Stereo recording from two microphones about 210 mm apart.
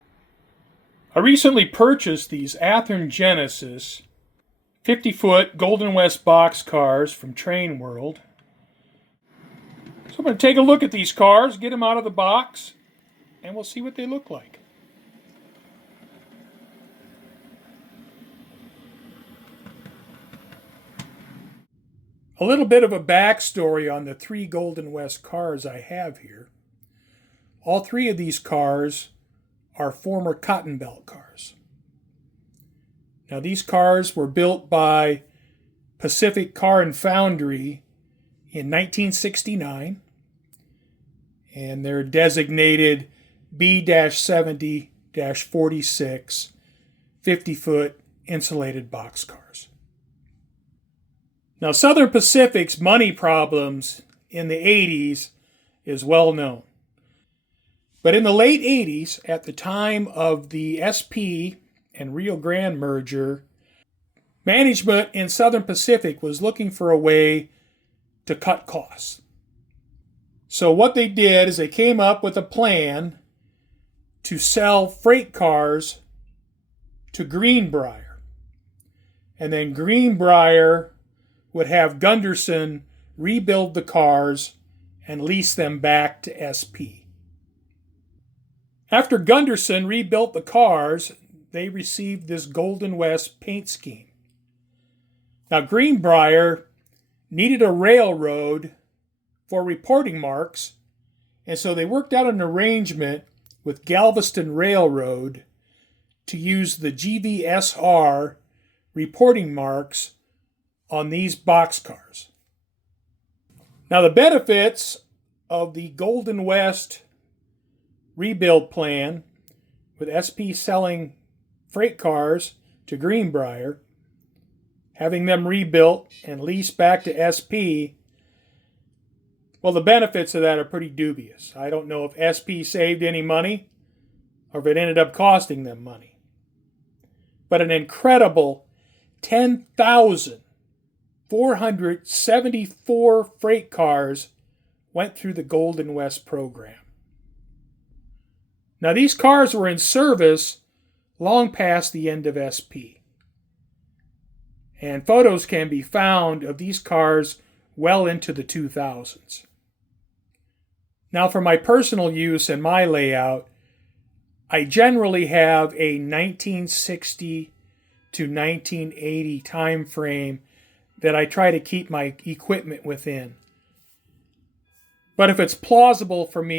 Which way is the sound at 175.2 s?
5° right (ahead or behind).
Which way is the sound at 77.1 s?
20° right (ahead or behind).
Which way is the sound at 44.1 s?
15° right (ahead or behind).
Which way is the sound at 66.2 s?
15° right (ahead or behind).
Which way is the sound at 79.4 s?
20° right (ahead or behind).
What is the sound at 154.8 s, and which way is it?
Speech, 10° right (ahead or behind).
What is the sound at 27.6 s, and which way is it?
Speech, 10° right (ahead or behind).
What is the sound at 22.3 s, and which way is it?
Speech, 10° right (ahead or behind).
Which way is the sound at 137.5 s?
10° right (ahead or behind).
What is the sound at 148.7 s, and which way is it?
Speech, 5° right (ahead or behind).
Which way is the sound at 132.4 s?
10° right (ahead or behind).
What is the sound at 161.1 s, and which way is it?
Speech, 10° right (ahead or behind).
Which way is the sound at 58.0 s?
15° right (ahead or behind).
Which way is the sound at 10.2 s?
5° right (ahead or behind).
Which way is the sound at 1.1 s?
5° right (ahead or behind).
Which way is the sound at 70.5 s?
15° right (ahead or behind).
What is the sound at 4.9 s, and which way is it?
Speech, 5° right (ahead or behind).